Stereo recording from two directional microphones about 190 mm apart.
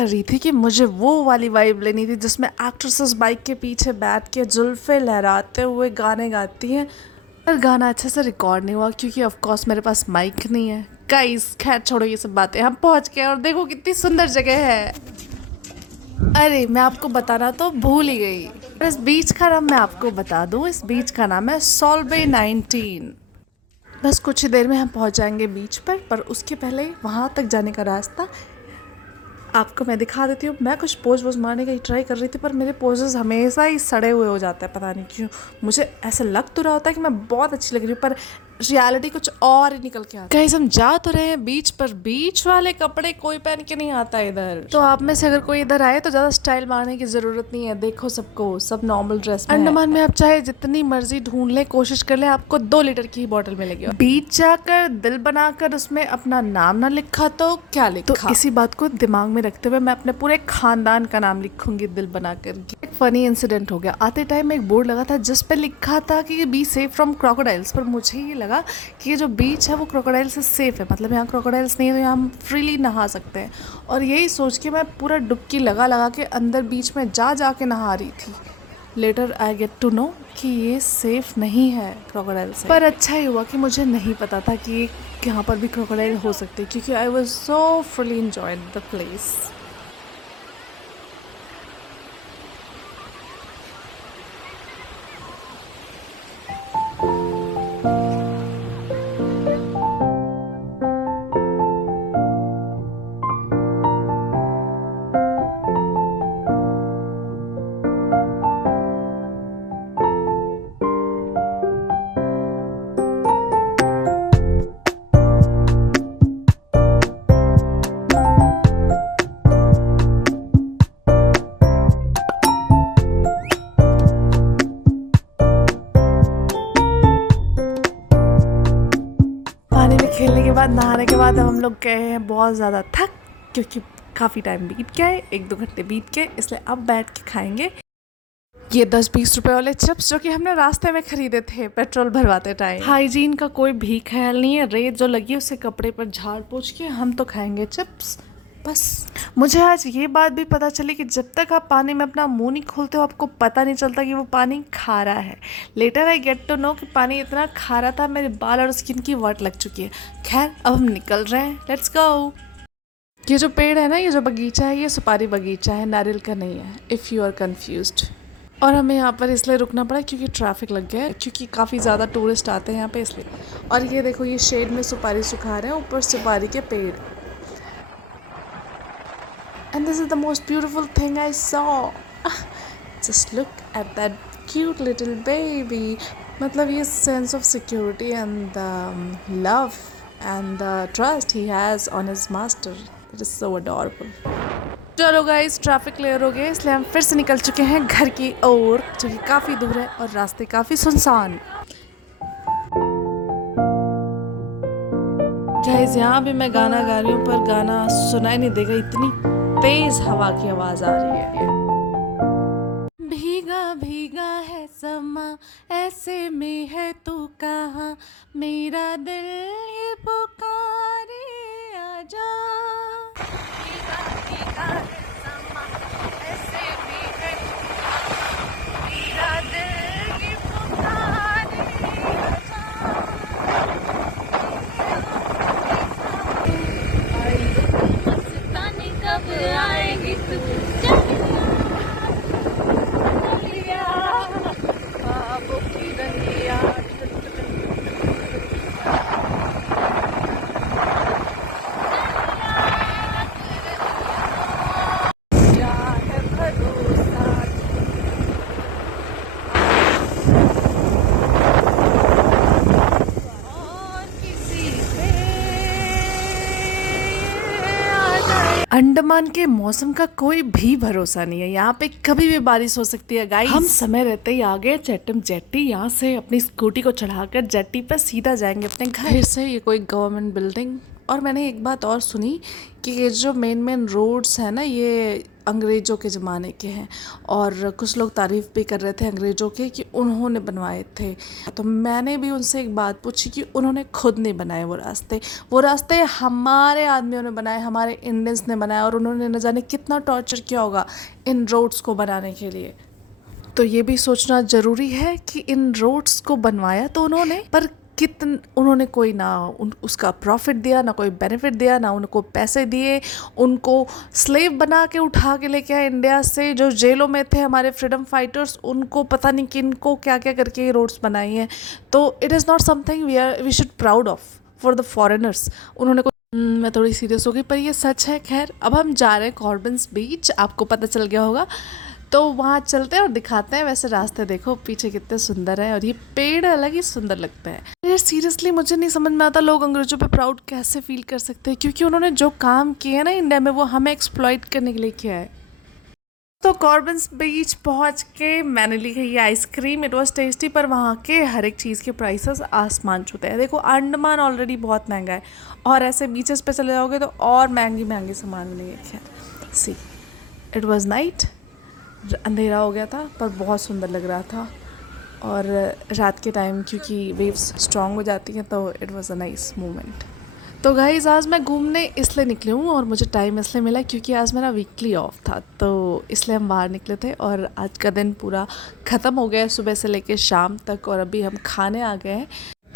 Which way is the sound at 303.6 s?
40° left (ahead or behind).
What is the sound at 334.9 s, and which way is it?
A woman's voice, 40° left (ahead or behind).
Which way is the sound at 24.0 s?
35° left (ahead or behind).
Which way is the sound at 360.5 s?
35° left (ahead or behind).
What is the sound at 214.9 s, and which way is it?
Speech, 35° left (ahead or behind).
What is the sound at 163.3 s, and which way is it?
A woman's voice, 40° left (ahead or behind).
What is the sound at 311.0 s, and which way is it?
A woman's voice, 45° left (ahead or behind).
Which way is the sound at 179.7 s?
20° left (ahead or behind).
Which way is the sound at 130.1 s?
35° left (ahead or behind).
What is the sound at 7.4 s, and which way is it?
A woman's voice, 50° left (ahead or behind).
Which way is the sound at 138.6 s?
50° left (ahead or behind).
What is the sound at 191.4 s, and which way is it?
Speech, 30° left (ahead or behind).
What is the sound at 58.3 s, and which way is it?
A woman's voice, 40° left (ahead or behind).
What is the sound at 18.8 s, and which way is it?
A woman's voice, 40° left (ahead or behind).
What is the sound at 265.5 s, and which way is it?
Music, 10° right (ahead or behind).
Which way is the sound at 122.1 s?
Centre (ahead or behind).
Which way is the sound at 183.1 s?
20° left (ahead or behind).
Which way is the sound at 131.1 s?
40° left (ahead or behind).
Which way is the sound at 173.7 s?
25° left (ahead or behind).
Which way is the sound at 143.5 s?
35° left (ahead or behind).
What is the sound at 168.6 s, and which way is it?
A woman's voice, 45° left (ahead or behind).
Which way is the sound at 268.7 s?
45° left (ahead or behind).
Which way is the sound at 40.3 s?
40° left (ahead or behind).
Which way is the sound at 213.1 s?
40° left (ahead or behind).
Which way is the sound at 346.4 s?
45° left (ahead or behind).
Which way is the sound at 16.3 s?
40° left (ahead or behind).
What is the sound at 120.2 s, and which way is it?
Music, centre (ahead or behind).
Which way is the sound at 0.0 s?
40° left (ahead or behind).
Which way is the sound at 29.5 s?
35° left (ahead or behind).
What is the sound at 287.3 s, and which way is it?
A woman's voice, 25° left (ahead or behind).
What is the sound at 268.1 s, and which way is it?
Music, 20° left (ahead or behind).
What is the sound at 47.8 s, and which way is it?
A woman's voice, 20° left (ahead or behind).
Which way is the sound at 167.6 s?
30° left (ahead or behind).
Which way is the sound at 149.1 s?
35° left (ahead or behind).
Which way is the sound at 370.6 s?
40° left (ahead or behind).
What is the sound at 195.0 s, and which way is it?
A woman's voice, 45° left (ahead or behind).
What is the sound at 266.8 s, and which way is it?
Vehicle, 5° right (ahead or behind).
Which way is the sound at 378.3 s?
30° left (ahead or behind).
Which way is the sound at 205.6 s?
35° left (ahead or behind).